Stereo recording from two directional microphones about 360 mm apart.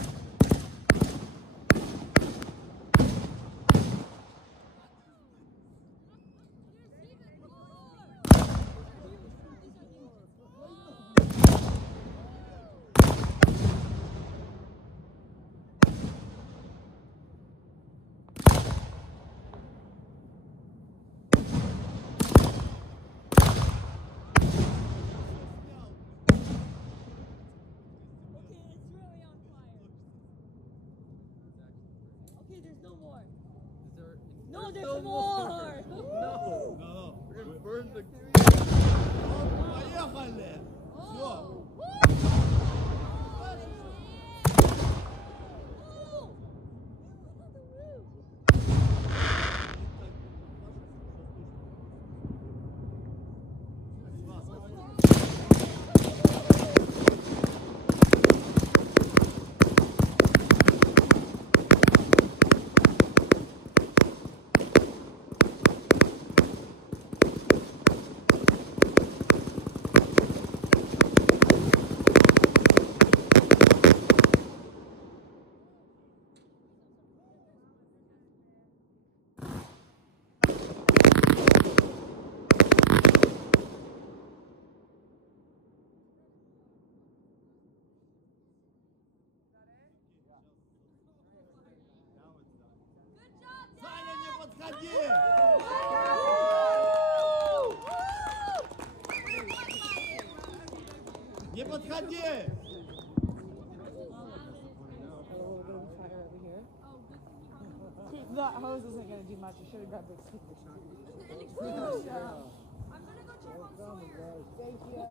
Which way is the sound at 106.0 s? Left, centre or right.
Right.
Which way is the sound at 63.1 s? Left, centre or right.
Left.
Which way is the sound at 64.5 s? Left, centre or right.
Left.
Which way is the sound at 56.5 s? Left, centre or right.
Left.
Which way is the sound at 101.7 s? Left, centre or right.
Centre.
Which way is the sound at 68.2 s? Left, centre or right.
Left.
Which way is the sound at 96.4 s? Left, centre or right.
Centre.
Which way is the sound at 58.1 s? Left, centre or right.
Left.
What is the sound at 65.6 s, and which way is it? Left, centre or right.
Fireworks, left.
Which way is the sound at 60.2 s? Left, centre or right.
Left.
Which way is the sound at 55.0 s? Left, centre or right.
Centre.